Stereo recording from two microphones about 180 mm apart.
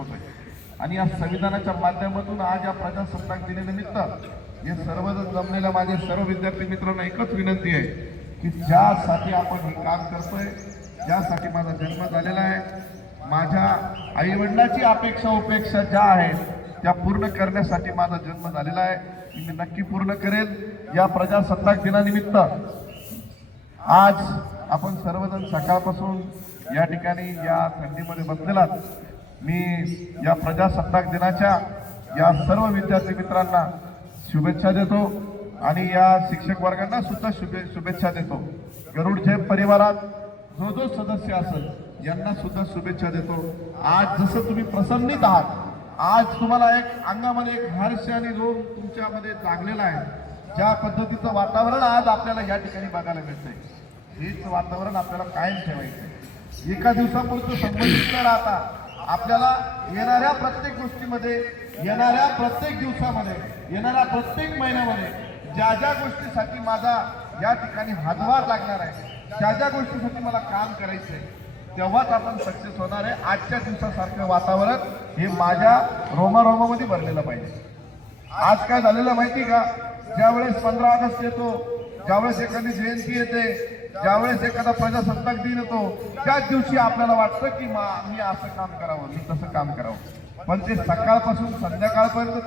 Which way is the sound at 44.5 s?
35° left (ahead or behind).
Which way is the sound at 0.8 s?
25° left (ahead or behind).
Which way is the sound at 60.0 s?
15° left (ahead or behind).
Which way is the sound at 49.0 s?
70° left (ahead or behind).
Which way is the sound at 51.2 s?
20° left (ahead or behind).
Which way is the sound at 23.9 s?
10° right (ahead or behind).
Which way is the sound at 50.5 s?
40° left (ahead or behind).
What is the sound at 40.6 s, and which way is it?
Speech, 30° left (ahead or behind).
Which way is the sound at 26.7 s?
5° left (ahead or behind).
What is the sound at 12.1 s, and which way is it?
A man's voice, 75° left (ahead or behind).